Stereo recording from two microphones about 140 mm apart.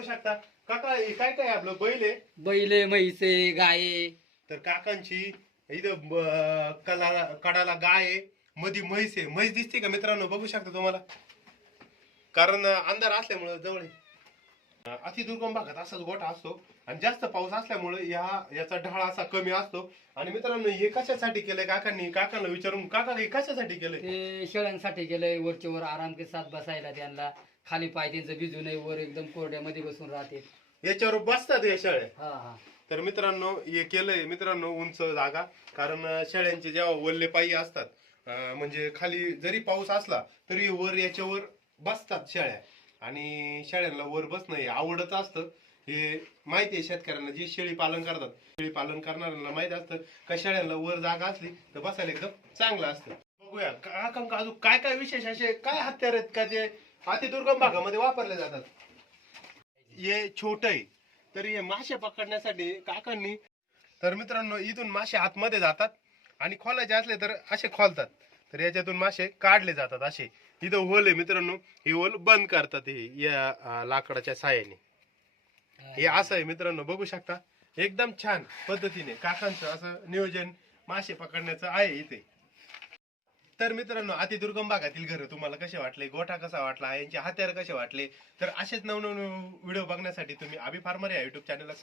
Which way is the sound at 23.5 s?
35° right (ahead or behind).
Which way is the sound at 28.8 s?
30° left (ahead or behind).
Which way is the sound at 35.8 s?
30° right (ahead or behind).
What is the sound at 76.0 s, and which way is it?
Speech, 30° right (ahead or behind).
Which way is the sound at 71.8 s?
35° right (ahead or behind).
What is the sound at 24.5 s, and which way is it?
Speech, 5° right (ahead or behind).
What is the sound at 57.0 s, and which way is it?
A man's voice, 10° right (ahead or behind).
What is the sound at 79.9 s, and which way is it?
A man's voice, 5° right (ahead or behind).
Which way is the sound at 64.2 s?
25° right (ahead or behind).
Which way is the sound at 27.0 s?
5° right (ahead or behind).